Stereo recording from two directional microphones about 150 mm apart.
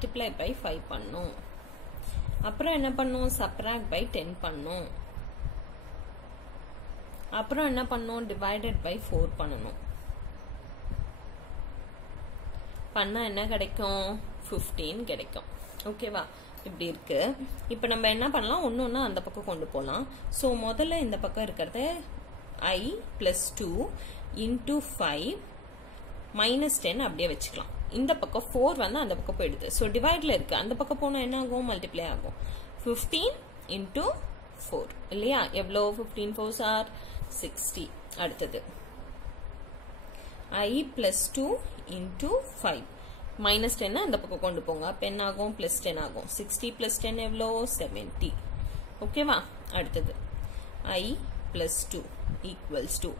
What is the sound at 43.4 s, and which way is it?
A woman's voice, 35° left (ahead or behind).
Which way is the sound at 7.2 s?
40° left (ahead or behind).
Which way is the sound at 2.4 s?
45° left (ahead or behind).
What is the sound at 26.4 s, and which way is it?
A woman's voice, 50° left (ahead or behind).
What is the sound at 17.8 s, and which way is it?
A woman's voice, 50° left (ahead or behind).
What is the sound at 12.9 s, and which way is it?
A woman's voice, 40° left (ahead or behind).